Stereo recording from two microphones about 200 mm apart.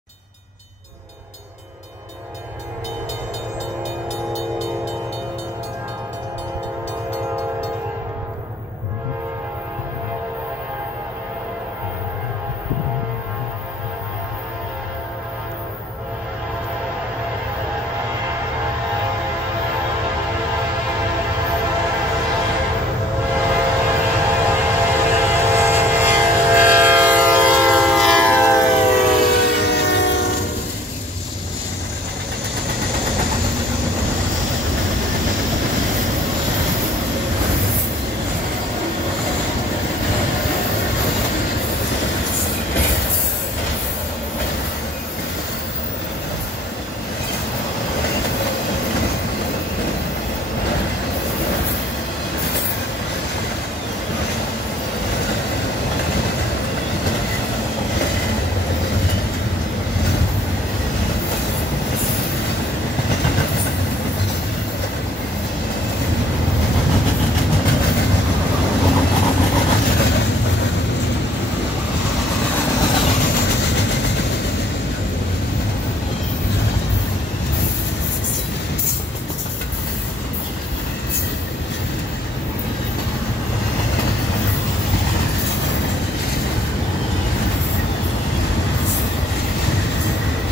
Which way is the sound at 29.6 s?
60° left (ahead or behind).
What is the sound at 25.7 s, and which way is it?
Train, 10° right (ahead or behind).